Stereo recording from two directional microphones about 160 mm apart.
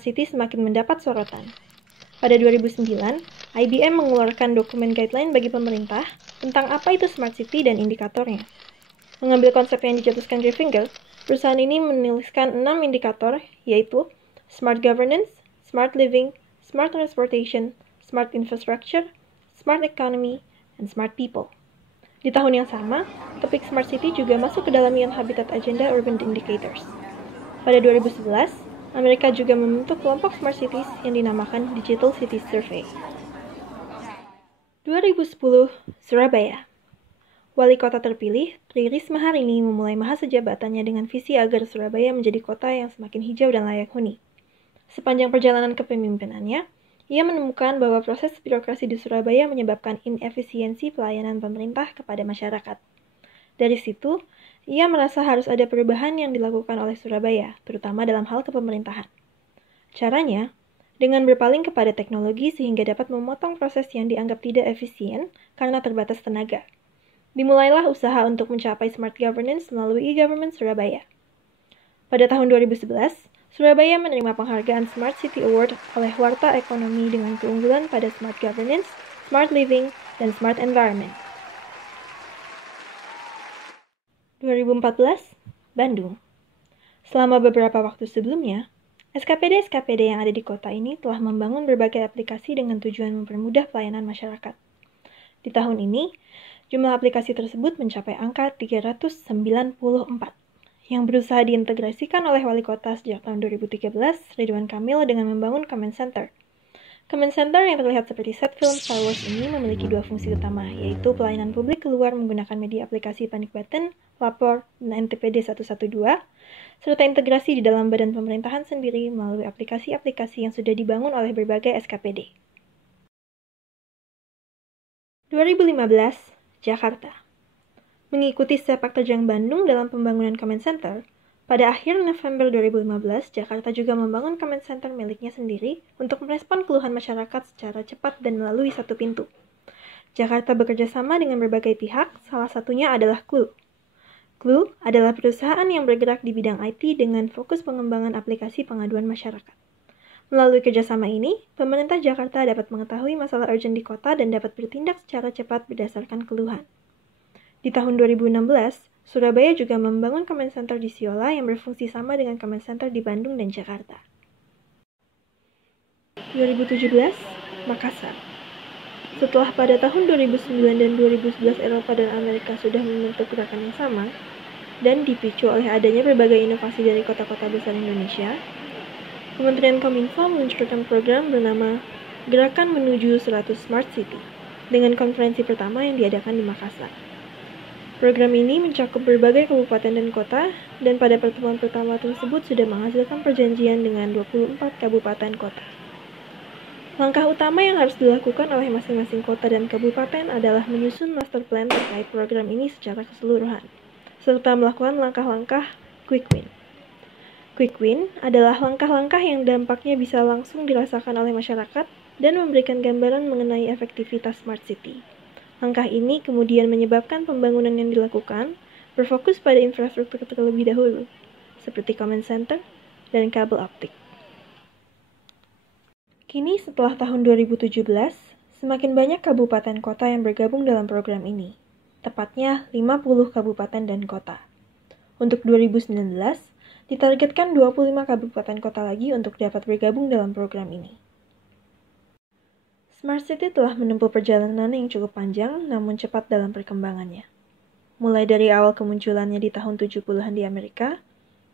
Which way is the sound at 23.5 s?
40° right (ahead or behind).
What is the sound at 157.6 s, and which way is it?
A woman's voice, 50° right (ahead or behind).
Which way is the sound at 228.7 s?
35° right (ahead or behind).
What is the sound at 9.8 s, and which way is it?
Speech, centre (ahead or behind).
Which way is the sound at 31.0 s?
40° right (ahead or behind).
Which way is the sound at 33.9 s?
Centre (ahead or behind).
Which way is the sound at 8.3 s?
Centre (ahead or behind).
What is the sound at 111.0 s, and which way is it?
Speech, 45° right (ahead or behind).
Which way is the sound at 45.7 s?
45° right (ahead or behind).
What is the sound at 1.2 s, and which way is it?
Speech, centre (ahead or behind).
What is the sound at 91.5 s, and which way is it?
Speech, 40° right (ahead or behind).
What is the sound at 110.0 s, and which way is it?
Speech, 45° right (ahead or behind).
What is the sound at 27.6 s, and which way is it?
A woman's voice, 45° right (ahead or behind).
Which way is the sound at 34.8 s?
40° right (ahead or behind).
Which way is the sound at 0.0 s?
40° right (ahead or behind).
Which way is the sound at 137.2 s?
45° right (ahead or behind).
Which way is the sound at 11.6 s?
35° right (ahead or behind).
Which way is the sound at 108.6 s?
Centre (ahead or behind).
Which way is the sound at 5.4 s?
Centre (ahead or behind).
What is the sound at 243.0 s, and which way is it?
Speech, 40° right (ahead or behind).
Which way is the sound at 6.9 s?
45° right (ahead or behind).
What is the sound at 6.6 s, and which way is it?
Speech, centre (ahead or behind).